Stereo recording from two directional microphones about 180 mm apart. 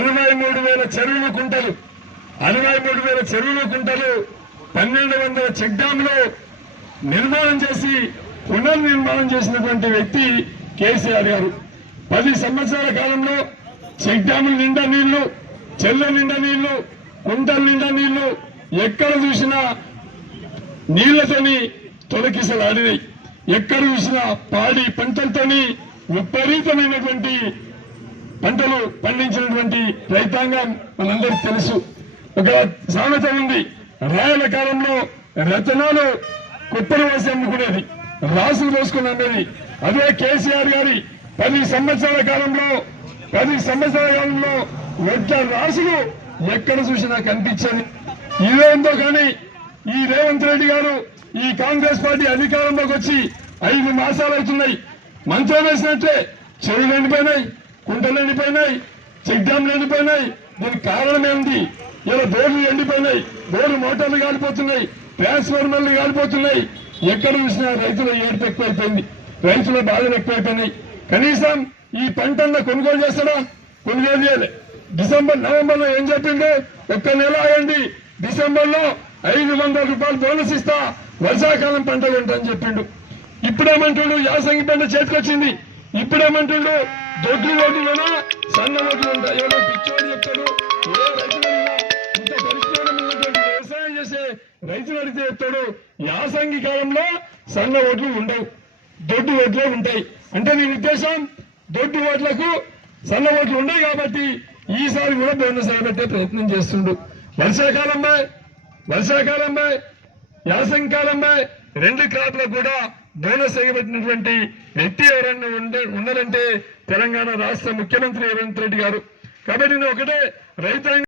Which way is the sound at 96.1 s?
40° right (ahead or behind).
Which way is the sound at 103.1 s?
40° right (ahead or behind).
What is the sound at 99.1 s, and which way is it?
A man's voice, 40° right (ahead or behind).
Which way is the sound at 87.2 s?
45° right (ahead or behind).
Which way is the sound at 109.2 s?
25° right (ahead or behind).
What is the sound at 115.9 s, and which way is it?
A man's voice, 25° right (ahead or behind).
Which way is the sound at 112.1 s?
25° right (ahead or behind).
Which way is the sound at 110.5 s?
45° right (ahead or behind).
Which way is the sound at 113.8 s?
45° right (ahead or behind).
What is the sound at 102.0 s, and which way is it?
A man's voice, 25° right (ahead or behind).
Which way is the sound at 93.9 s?
40° right (ahead or behind).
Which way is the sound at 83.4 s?
40° right (ahead or behind).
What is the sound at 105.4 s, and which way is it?
A man's voice, 45° right (ahead or behind).